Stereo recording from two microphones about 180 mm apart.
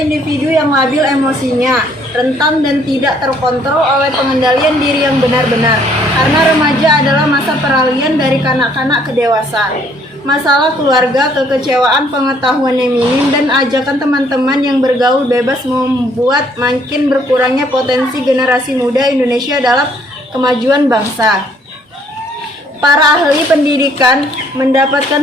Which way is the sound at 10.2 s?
25° right (ahead or behind).